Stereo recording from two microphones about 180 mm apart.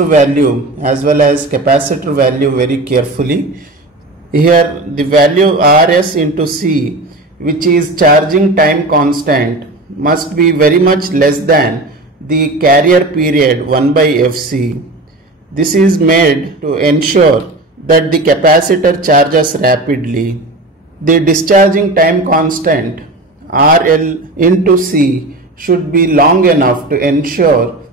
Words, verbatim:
value as well as capacitor value very carefully. Here the value R S into C, which is charging time constant, must be very much less than the carrier period one by F C. This is made to ensure that the capacitor charges rapidly. The discharging time constant R L into C should be long enough to ensure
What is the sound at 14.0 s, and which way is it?
A man's voice, 55° right (ahead or behind).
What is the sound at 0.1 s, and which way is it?
A man's voice, 45° right (ahead or behind).